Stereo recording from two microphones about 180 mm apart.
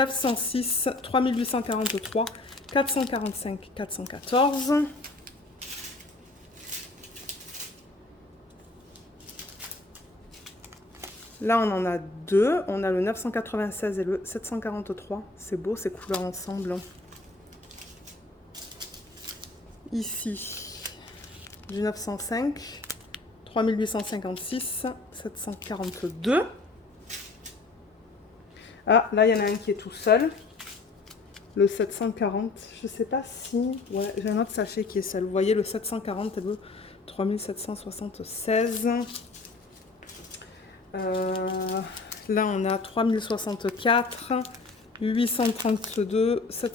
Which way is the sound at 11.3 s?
15° left (ahead or behind).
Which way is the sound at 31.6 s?
90° left.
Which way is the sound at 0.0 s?
25° left (ahead or behind).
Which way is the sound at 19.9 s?
5° left (ahead or behind).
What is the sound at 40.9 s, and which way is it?
Shuffling cards, 60° left (ahead or behind).